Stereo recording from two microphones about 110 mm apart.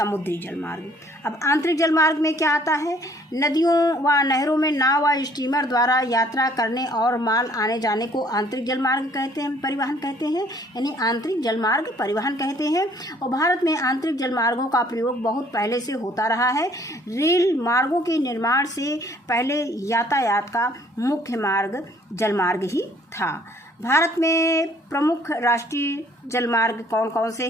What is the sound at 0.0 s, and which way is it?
A woman's voice, 20° left (ahead or behind).